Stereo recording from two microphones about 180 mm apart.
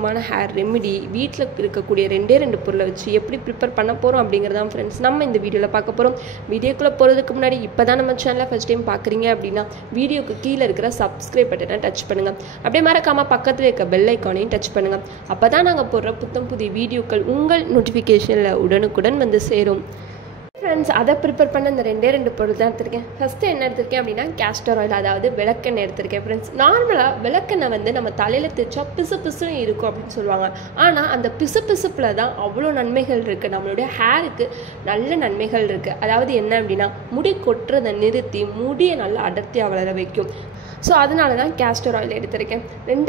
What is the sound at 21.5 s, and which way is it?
A woman's voice, 55° right (ahead or behind).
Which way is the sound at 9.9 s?
40° right (ahead or behind).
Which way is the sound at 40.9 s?
55° right (ahead or behind).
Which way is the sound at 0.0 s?
55° right (ahead or behind).